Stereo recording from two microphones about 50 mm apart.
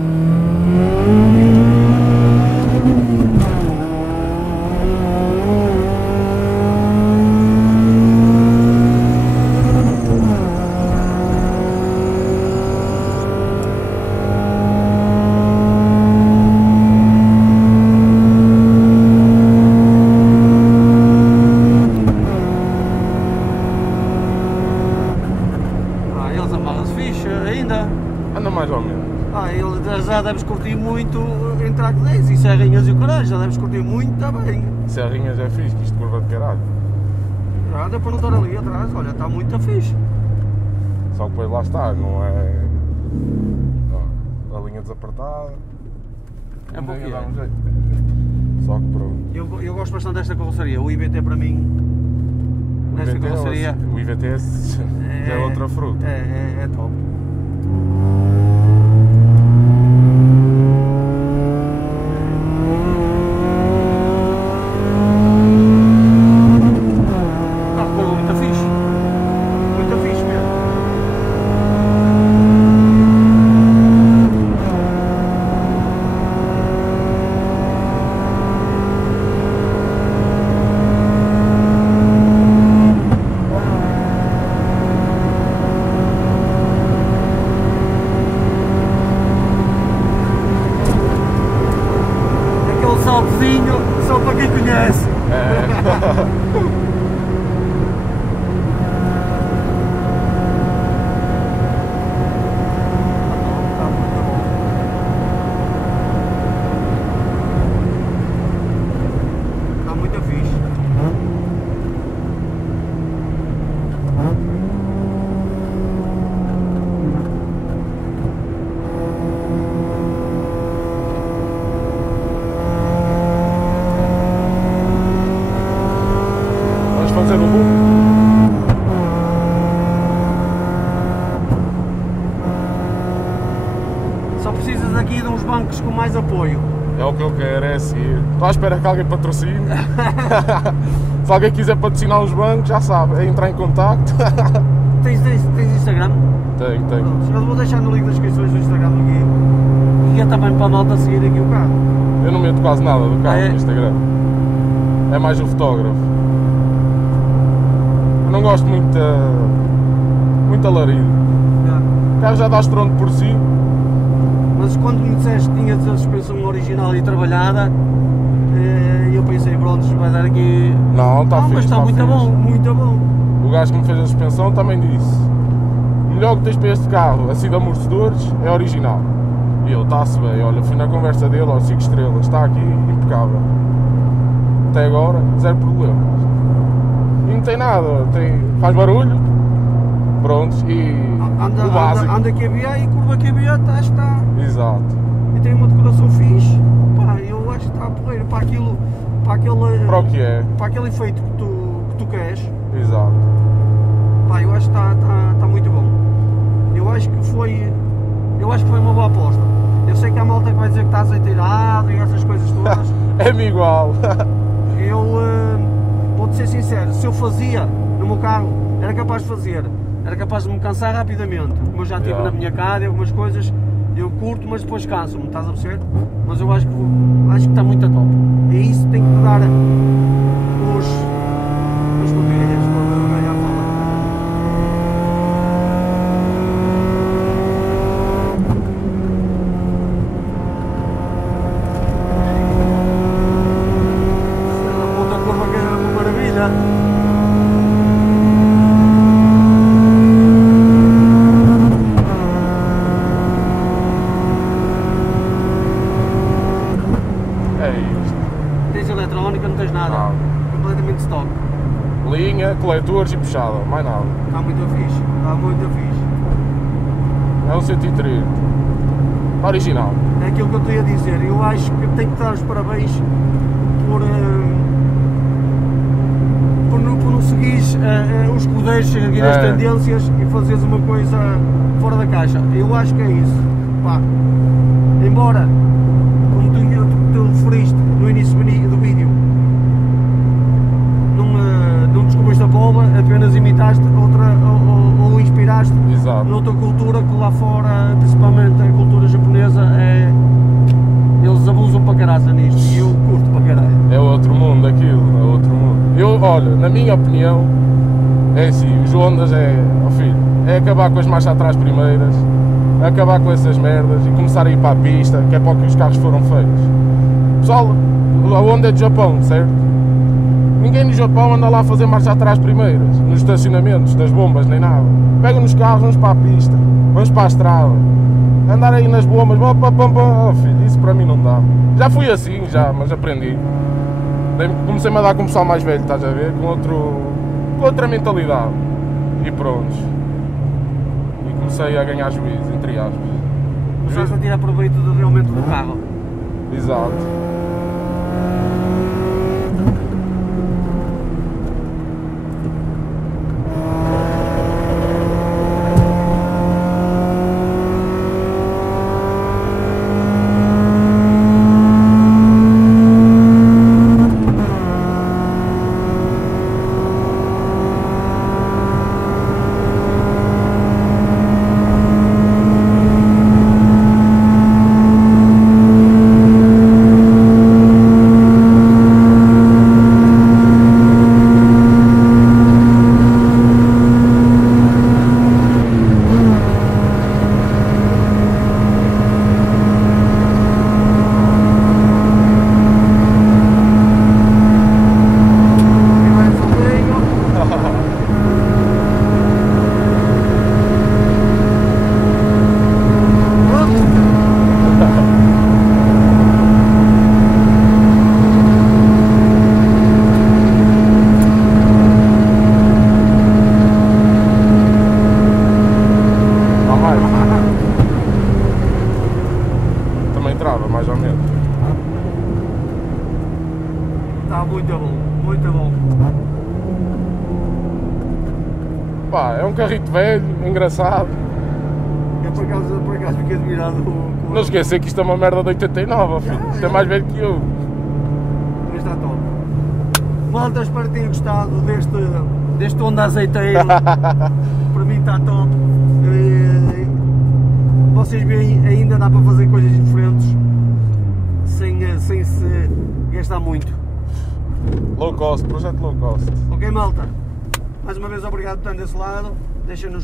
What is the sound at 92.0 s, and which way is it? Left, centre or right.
Vehicle, left.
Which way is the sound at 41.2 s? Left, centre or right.
Centre.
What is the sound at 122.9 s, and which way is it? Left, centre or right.
Vehicle, left.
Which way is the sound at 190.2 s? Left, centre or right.
Centre.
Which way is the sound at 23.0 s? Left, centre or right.
Left.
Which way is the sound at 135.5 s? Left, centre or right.
Centre.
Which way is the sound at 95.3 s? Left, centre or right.
Centre.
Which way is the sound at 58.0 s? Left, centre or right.
Left.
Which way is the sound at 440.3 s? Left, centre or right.
Centre.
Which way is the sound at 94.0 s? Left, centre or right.
Left.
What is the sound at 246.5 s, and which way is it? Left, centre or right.
Vehicle, left.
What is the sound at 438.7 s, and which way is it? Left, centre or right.
Vehicle, left.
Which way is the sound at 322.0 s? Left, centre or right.
Centre.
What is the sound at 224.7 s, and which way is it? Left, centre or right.
Speech, left.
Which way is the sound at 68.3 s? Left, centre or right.
Centre.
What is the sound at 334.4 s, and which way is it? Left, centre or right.
Speech, right.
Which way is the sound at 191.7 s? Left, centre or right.
Centre.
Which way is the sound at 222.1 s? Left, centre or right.
Left.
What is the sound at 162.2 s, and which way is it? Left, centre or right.
Speech, centre.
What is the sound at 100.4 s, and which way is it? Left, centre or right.
Vehicle, left.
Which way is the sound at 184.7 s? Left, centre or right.
Centre.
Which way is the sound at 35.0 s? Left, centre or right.
Centre.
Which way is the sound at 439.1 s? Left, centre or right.
Centre.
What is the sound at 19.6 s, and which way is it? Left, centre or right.
Vehicle, left.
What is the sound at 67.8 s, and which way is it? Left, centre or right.
Vehicle, left.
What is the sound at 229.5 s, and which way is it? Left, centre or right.
Speech, left.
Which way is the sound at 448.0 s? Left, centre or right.
Centre.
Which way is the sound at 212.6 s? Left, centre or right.
Centre.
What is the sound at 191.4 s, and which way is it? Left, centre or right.
Speech, centre.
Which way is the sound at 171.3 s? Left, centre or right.
Centre.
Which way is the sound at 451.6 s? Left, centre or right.
Left.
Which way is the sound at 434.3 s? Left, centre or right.
Centre.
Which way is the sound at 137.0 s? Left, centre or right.
Centre.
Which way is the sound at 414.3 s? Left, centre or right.
Centre.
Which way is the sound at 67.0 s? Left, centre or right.
Left.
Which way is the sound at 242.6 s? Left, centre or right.
Left.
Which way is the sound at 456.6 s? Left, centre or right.
Left.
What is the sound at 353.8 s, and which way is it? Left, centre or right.
Vehicle, left.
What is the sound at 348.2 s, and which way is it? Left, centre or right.
Vehicle, left.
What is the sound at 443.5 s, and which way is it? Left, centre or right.
Speech, centre.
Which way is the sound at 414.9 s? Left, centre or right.
Left.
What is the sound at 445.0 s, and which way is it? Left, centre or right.
Speech, left.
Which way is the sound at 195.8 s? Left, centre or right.
Centre.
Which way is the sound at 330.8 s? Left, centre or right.
Right.